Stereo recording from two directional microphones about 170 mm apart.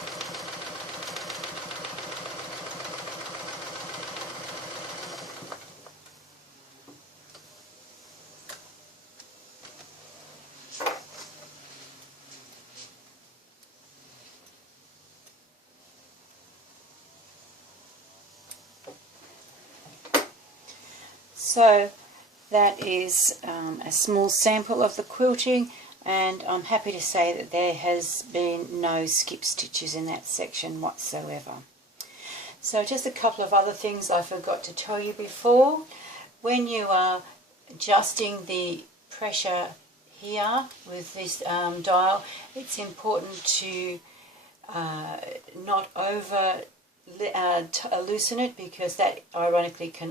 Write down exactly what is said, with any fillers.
So that is um, a small sample of the quilting, and I'm happy to say that there has been no skip stitches in that section whatsoever. So just a couple of other things I forgot to tell you before. When you are adjusting the pressure here with this um, dial, it's important to uh, not over Uh, t uh, loosen it, because that ironically can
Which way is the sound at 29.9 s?
Centre (ahead or behind).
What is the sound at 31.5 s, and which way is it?
Speech, 40° right (ahead or behind).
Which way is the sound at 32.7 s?
45° right (ahead or behind).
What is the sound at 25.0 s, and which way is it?
A woman's voice, 40° right (ahead or behind).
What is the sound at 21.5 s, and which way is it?
A woman's voice, 45° right (ahead or behind).